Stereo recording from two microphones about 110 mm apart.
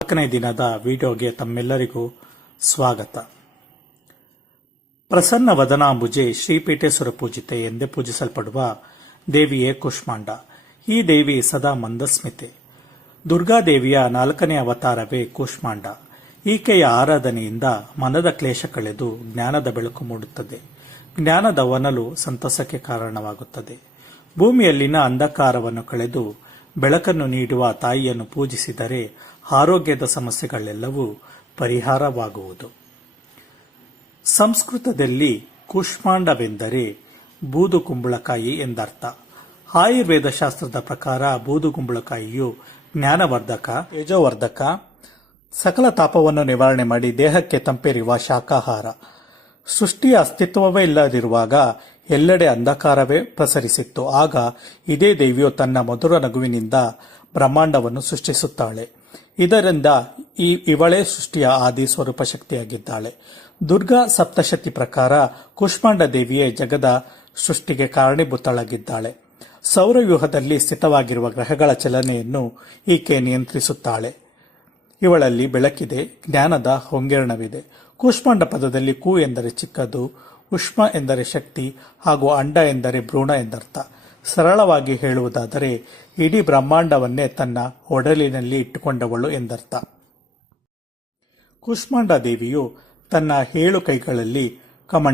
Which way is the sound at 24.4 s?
25° left (ahead or behind).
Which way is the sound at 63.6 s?
30° left (ahead or behind).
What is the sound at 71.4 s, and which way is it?
Speech, 40° left (ahead or behind).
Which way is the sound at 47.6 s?
35° left (ahead or behind).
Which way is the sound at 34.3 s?
25° left (ahead or behind).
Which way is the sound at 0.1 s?
30° left (ahead or behind).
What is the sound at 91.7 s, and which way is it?
Speech, 30° left (ahead or behind).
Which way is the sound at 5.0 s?
30° left (ahead or behind).